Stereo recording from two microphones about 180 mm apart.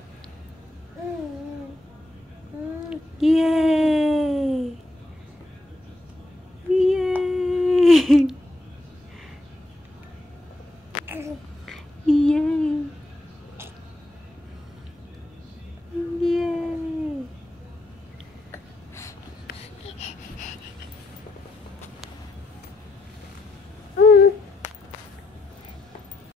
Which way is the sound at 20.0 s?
35° left (ahead or behind).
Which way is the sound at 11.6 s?
5° left (ahead or behind).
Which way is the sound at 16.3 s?
Centre (ahead or behind).